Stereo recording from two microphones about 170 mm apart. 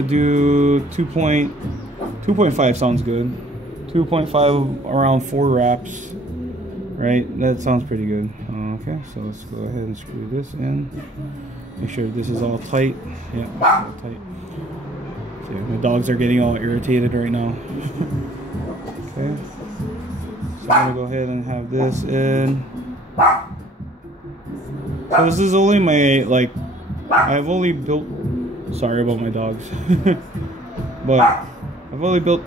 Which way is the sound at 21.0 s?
45° right (ahead or behind).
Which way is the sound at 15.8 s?
45° right (ahead or behind).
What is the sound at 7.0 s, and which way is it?
Speech, 45° right (ahead or behind).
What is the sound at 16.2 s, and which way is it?
Speech, 50° right (ahead or behind).